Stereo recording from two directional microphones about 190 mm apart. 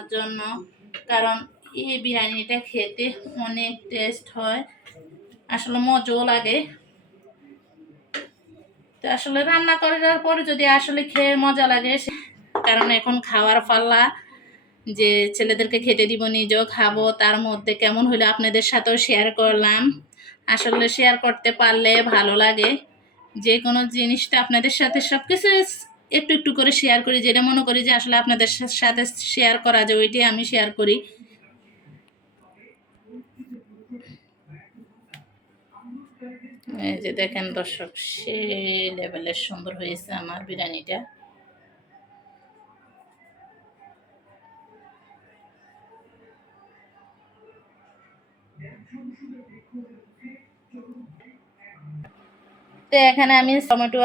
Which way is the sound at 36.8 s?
5° left (ahead or behind).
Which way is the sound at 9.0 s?
60° left (ahead or behind).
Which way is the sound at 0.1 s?
55° left (ahead or behind).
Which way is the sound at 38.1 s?
20° left (ahead or behind).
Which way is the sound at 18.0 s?
55° left (ahead or behind).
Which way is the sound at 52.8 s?
Centre (ahead or behind).